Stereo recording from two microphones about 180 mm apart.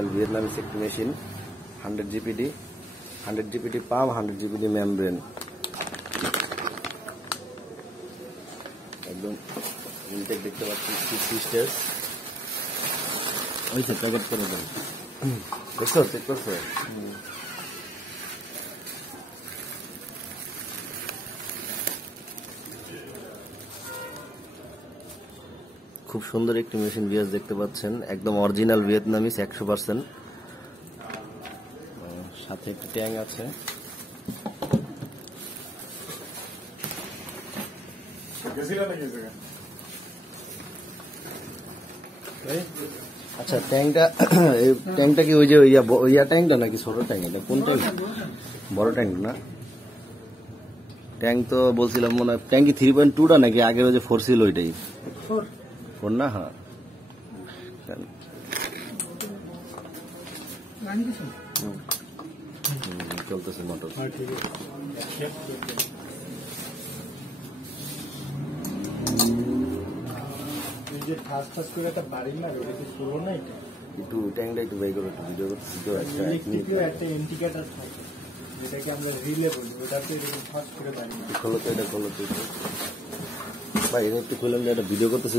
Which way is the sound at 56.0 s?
5° right (ahead or behind).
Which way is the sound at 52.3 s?
15° right (ahead or behind).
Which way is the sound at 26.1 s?
20° left (ahead or behind).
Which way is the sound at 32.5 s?
30° left (ahead or behind).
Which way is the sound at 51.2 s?
15° left (ahead or behind).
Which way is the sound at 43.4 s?
20° left (ahead or behind).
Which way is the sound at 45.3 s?
10° left (ahead or behind).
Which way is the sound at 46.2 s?
25° left (ahead or behind).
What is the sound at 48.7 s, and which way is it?
Speech, 15° left (ahead or behind).